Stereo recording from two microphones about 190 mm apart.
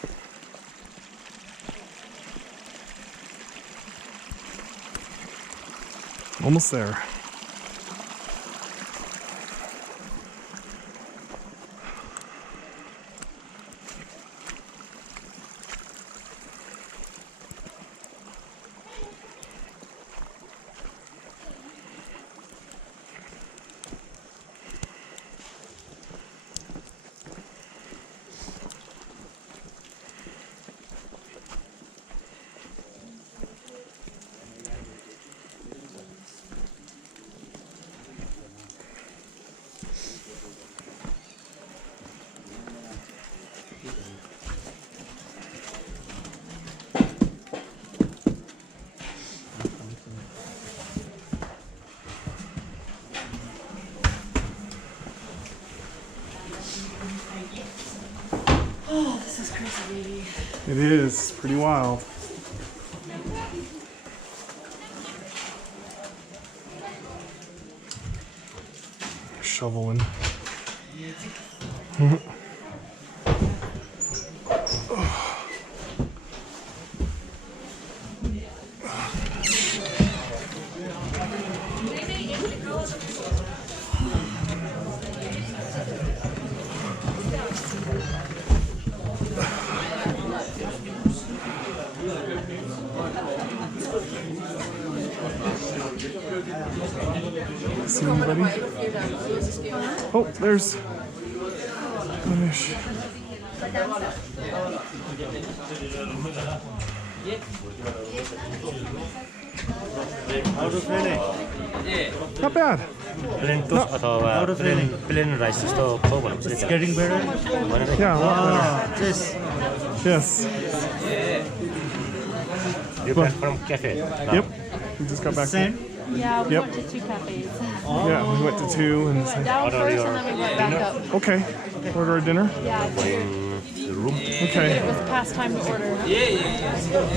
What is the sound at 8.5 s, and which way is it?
Stream, 25° right (ahead or behind).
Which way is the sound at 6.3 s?
5° right (ahead or behind).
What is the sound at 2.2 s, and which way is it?
Water, centre (ahead or behind).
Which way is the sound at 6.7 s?
10° left (ahead or behind).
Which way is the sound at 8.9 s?
25° right (ahead or behind).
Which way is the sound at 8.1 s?
25° right (ahead or behind).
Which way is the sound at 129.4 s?
Centre (ahead or behind).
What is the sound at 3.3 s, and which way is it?
Stream, centre (ahead or behind).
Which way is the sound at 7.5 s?
5° right (ahead or behind).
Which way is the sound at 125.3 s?
Centre (ahead or behind).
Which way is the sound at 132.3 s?
Centre (ahead or behind).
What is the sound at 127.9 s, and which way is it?
Speech, centre (ahead or behind).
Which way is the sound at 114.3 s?
Centre (ahead or behind).